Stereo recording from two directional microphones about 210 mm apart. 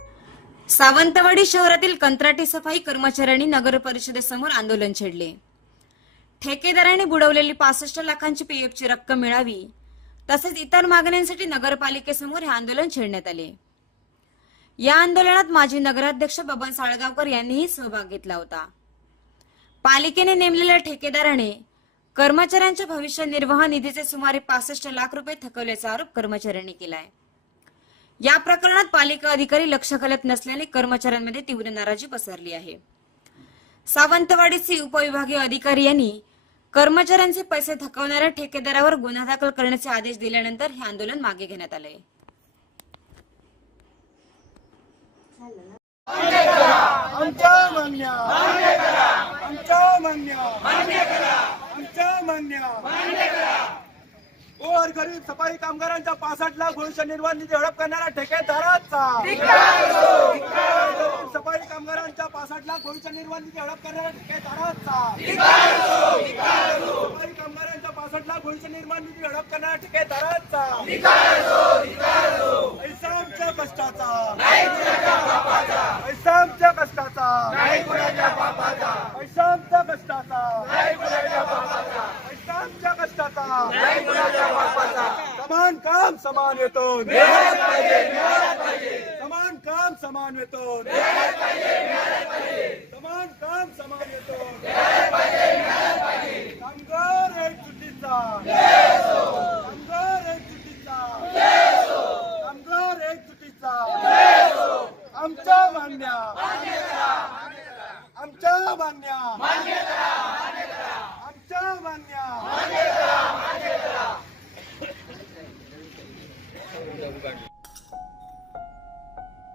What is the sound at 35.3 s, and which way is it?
A woman's voice, 55° left (ahead or behind).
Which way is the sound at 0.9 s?
55° left (ahead or behind).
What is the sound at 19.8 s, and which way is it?
A woman's voice, 55° left (ahead or behind).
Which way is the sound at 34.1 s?
55° left (ahead or behind).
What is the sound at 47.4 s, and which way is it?
A man's voice, 20° left (ahead or behind).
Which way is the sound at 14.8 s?
55° left (ahead or behind).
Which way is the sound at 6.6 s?
55° left (ahead or behind).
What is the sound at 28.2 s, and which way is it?
A woman's voice, 55° left (ahead or behind).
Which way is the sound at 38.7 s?
55° left (ahead or behind).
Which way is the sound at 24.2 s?
55° left (ahead or behind).